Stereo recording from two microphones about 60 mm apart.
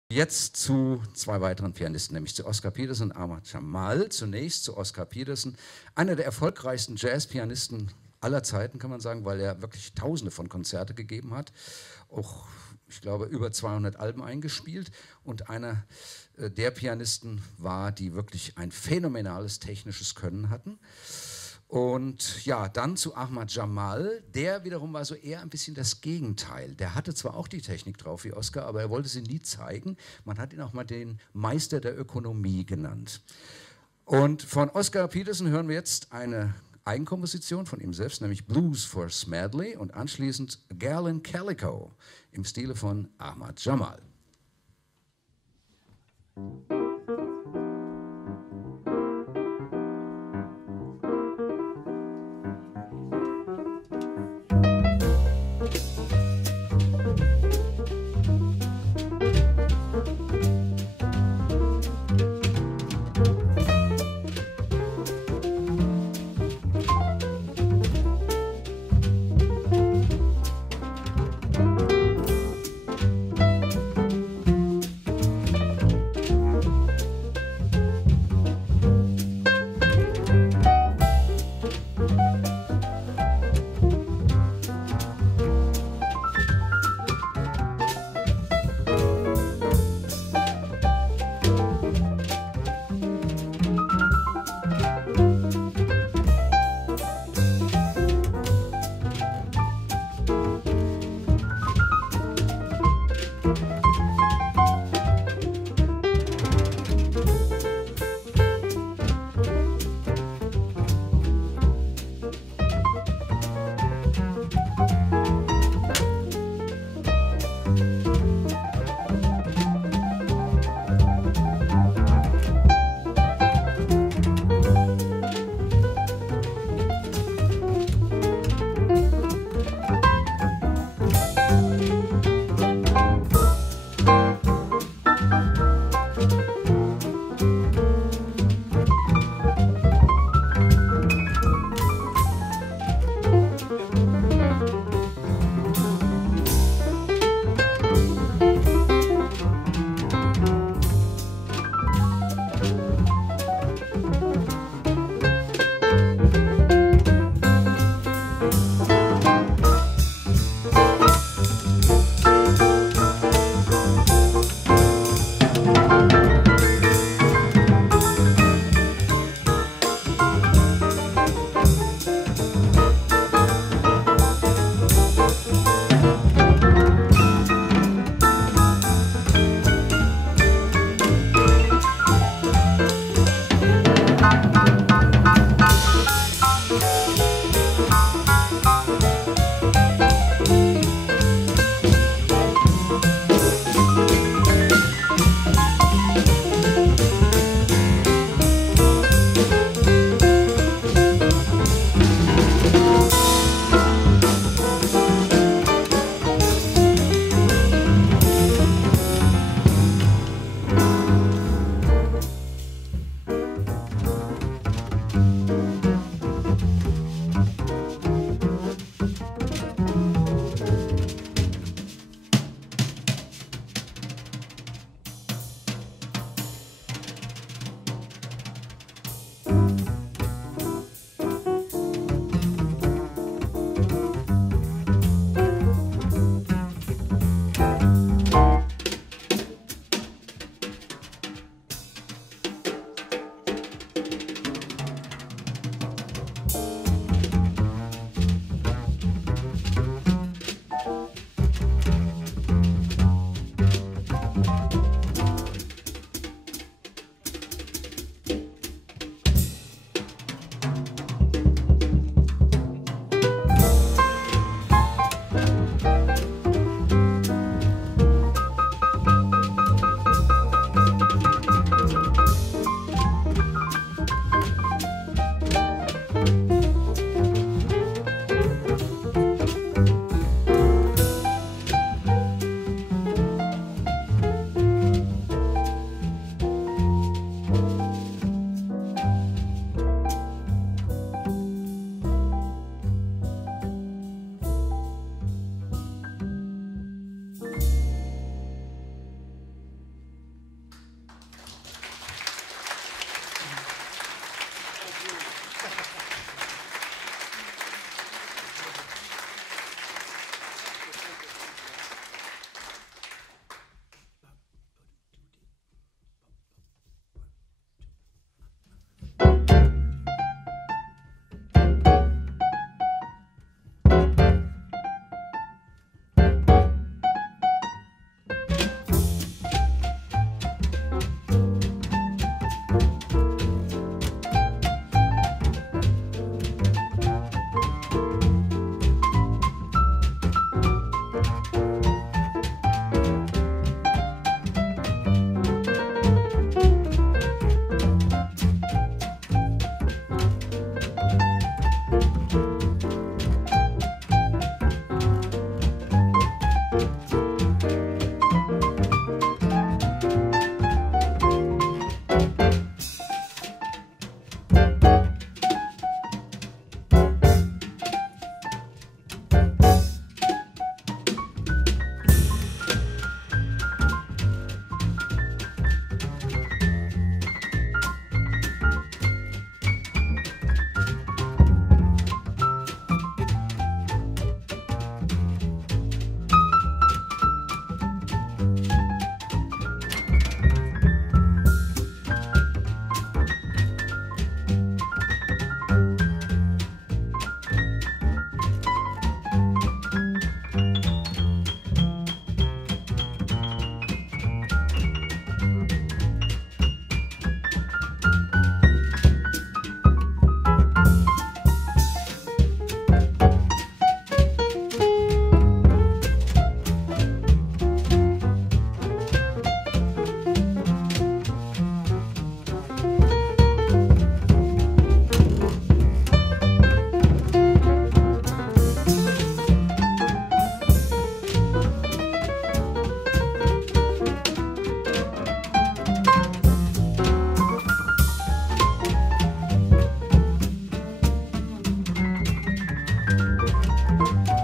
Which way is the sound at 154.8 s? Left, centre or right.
Centre.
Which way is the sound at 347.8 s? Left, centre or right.
Centre.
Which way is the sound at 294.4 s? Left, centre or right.
Centre.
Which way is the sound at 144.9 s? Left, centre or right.
Centre.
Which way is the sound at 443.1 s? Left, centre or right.
Centre.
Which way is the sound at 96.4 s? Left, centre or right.
Centre.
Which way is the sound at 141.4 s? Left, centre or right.
Centre.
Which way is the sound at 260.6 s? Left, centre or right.
Centre.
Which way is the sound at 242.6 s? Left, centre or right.
Centre.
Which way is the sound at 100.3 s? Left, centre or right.
Centre.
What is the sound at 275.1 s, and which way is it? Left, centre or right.
Music, centre.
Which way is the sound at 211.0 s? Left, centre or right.
Centre.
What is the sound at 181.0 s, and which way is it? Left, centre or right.
Music, centre.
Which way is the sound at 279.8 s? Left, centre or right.
Centre.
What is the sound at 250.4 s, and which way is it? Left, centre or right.
Music, centre.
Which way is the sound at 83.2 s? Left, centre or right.
Centre.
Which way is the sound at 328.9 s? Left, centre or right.
Centre.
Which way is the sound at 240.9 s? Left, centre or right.
Centre.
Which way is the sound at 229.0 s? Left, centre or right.
Centre.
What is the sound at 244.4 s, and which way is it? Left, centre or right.
Music, centre.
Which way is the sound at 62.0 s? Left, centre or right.
Centre.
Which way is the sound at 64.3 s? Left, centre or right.
Centre.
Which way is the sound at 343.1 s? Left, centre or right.
Centre.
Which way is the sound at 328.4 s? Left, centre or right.
Centre.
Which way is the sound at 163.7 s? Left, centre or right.
Centre.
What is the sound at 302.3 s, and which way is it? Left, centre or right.
Applause, centre.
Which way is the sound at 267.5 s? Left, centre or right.
Centre.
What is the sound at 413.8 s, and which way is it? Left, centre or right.
Music, centre.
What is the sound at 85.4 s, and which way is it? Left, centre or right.
Music, centre.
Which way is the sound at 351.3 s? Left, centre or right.
Centre.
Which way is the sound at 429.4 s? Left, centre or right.
Centre.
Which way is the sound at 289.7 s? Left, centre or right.
Centre.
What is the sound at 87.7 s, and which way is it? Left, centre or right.
Music, centre.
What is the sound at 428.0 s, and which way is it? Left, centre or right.
Music, centre.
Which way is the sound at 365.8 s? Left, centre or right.
Right.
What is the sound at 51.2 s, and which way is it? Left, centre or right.
Keyboard, centre.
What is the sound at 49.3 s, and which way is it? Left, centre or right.
Piano, centre.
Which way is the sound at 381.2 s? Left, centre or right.
Centre.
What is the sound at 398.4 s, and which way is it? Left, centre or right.
Music, centre.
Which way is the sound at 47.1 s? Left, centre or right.
Centre.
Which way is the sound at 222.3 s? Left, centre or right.
Centre.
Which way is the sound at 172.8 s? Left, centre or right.
Centre.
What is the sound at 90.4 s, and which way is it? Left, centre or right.
Music, centre.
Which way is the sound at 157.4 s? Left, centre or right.
Right.